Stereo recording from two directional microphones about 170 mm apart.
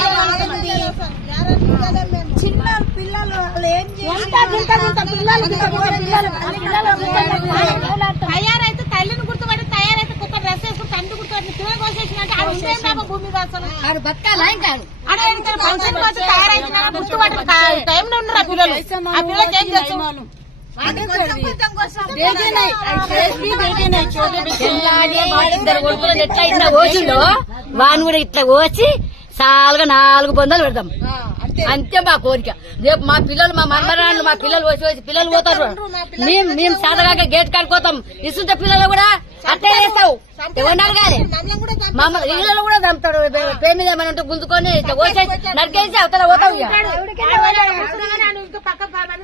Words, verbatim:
చిన్న పిల్లలు తయారైతే తల్లిని గుర్తుపడి తయారైతే కుక్క డ్రెస్ వేసుకుని తండ్రి గుర్తుపడి కిలో కోసేసినట్టు ఆడ ఉంటే భూమి అసలు ఆడ బతకాలా ఇంకా ఫంక్షన్ కోసం తయారైతున్నా గుర్తుపడి టైంలో ఉన్నారు ఆ పిల్లలు. ఆ పిల్లలకి ఏం చేస్తాం ఎట్లా ఇట్లా కోసిండో వాడిని కూడా ఇట్లా కోసి చాలుగా నాలుగు బొందలు పెడతాం అంతే మా కోరిక. రేపు మా పిల్లలు మా మనమరాళ్ళు మా పిల్లలు వచ్చి వచ్చి పిల్లలు పోతారు మేము మేము సాధారణంగా గేట్ కాడిపోతాం. ఇస్తుంటే పిల్లలు కూడా అట్టే వేస్తావు ఎవరు కాదు మా ఇళ్ళలో కూడా చంపుతాడు. పేరు మీద ఏమైనా ఉంటే గుంజుకొని ఇట్లా కోసేసి నరికేసి అవతల పోతావు.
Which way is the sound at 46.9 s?
40° right (ahead or behind).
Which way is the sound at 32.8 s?
25° left (ahead or behind).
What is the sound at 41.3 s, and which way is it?
Speech, 60° left (ahead or behind).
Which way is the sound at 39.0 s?
Centre (ahead or behind).